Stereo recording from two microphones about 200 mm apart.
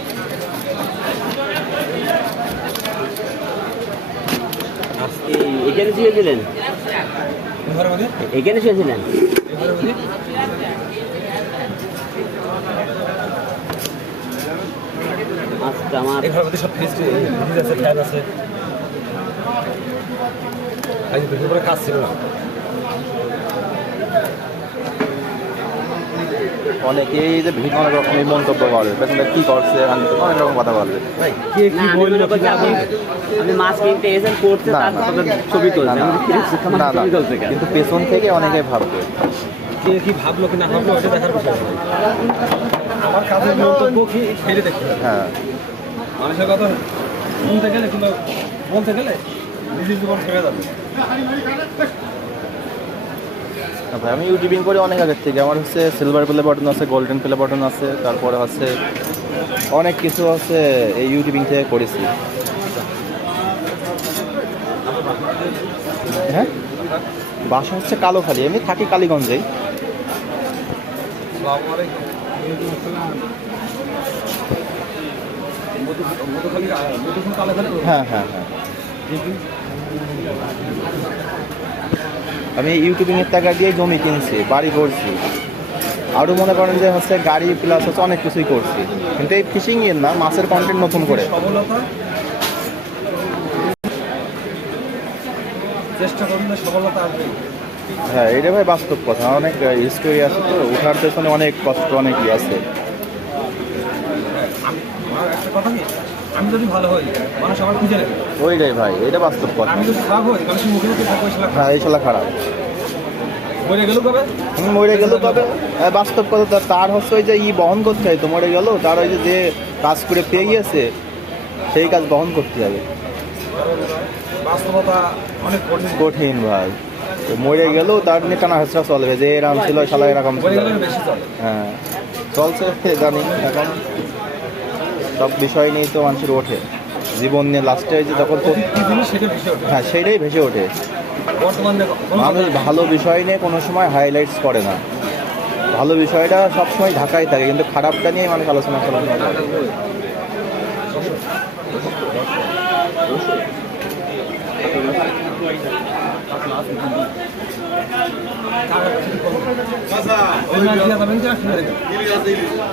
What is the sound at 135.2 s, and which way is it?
Speech, 15° right (ahead or behind).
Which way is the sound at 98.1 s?
15° right (ahead or behind).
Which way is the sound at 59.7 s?
15° right (ahead or behind).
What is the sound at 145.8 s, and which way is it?
Speech, 15° right (ahead or behind).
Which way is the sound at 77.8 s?
20° right (ahead or behind).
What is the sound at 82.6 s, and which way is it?
Speech, 10° right (ahead or behind).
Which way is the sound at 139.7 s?
15° right (ahead or behind).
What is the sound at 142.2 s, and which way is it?
Speech, 20° right (ahead or behind).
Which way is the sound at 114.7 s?
15° right (ahead or behind).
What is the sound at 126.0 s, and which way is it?
Speech, 15° right (ahead or behind).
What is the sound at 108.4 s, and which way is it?
Speech, 15° right (ahead or behind).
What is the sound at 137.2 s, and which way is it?
Speech, 15° right (ahead or behind).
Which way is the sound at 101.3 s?
10° right (ahead or behind).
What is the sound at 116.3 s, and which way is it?
Speech, 15° right (ahead or behind).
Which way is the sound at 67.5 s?
10° right (ahead or behind).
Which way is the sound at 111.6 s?
15° right (ahead or behind).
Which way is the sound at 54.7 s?
15° right (ahead or behind).